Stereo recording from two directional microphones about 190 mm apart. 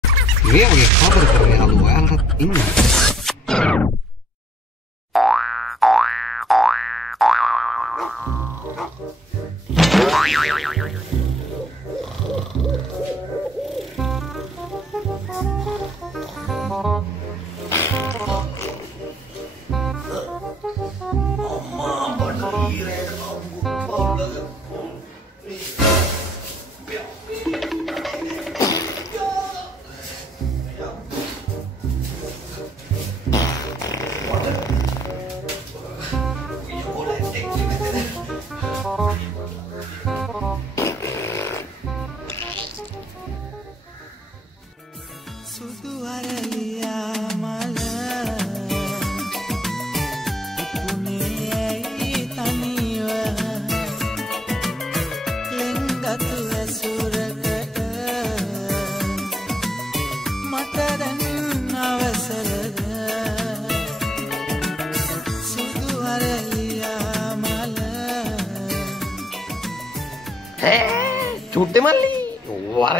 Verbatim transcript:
Dia pakai cover karena luar ini. Eh, chute mali.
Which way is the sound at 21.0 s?
Centre (ahead or behind).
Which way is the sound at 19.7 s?
Centre (ahead or behind).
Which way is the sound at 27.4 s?
Centre (ahead or behind).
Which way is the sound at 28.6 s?
20° left (ahead or behind).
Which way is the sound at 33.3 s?
20° left (ahead or behind).